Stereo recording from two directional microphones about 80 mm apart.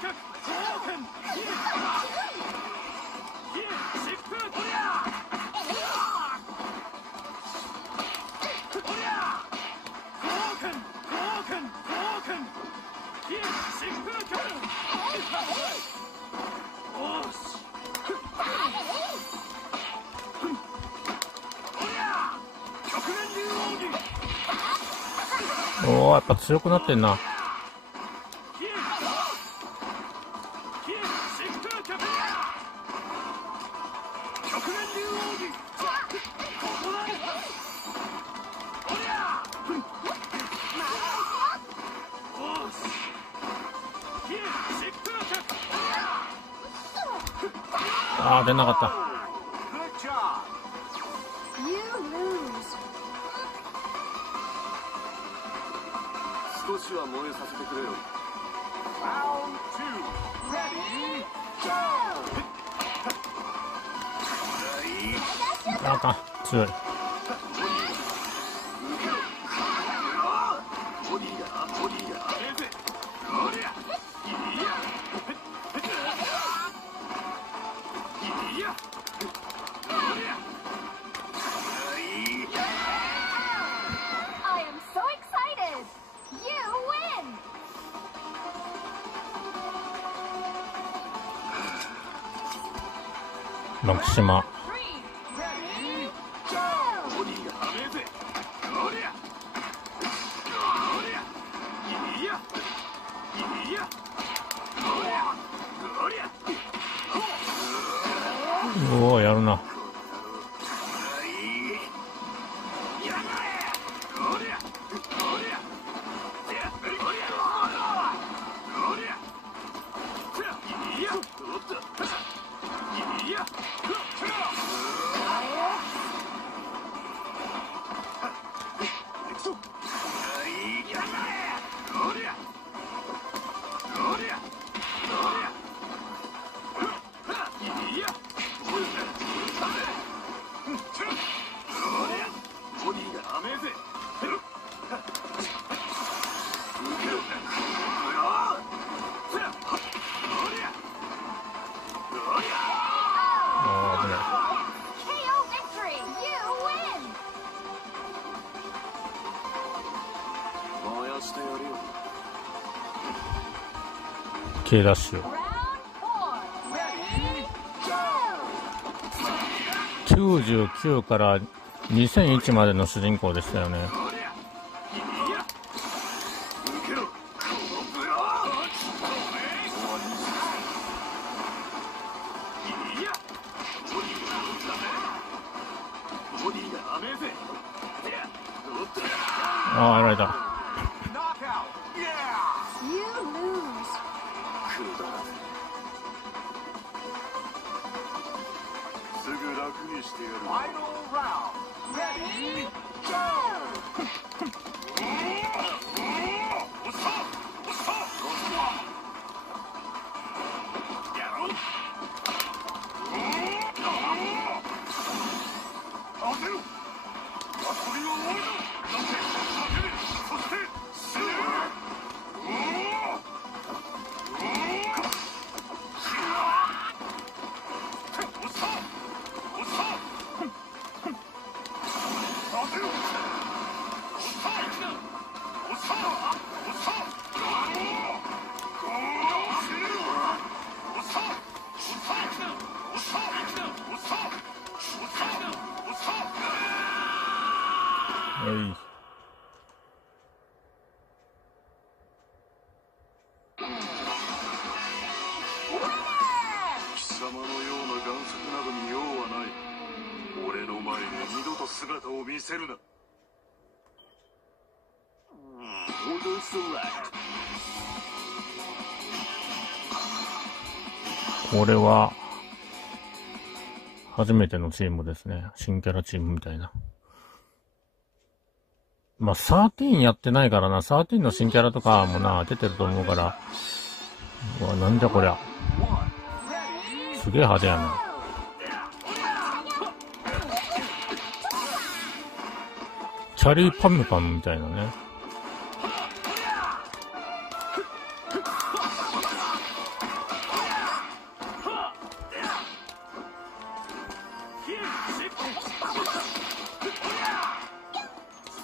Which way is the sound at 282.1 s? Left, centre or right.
Left.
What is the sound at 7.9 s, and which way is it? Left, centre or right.
Music, left.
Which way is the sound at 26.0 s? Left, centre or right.
Left.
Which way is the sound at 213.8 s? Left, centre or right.
Left.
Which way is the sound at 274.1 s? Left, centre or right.
Left.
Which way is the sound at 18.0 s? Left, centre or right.
Left.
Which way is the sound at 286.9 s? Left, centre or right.
Left.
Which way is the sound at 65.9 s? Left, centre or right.
Left.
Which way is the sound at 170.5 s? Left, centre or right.
Left.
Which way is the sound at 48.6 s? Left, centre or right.
Left.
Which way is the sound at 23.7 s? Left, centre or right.
Left.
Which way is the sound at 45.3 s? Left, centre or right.
Left.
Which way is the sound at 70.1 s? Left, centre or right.
Centre.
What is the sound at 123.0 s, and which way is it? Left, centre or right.
Music, left.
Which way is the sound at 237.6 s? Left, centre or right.
Left.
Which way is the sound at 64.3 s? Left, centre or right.
Left.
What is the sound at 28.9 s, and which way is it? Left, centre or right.
Music, left.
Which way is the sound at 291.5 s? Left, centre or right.
Left.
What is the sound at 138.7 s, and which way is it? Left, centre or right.
Music, left.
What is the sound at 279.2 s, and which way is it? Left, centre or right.
Speech, left.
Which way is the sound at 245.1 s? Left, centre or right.
Left.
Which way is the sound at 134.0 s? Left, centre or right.
Left.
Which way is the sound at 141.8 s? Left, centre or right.
Left.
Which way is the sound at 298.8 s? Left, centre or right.
Left.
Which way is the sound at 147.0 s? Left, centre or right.
Left.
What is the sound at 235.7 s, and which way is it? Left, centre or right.
Music, left.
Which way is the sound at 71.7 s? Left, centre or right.
Left.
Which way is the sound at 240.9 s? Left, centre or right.
Left.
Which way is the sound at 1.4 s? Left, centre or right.
Left.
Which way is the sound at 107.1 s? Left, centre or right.
Left.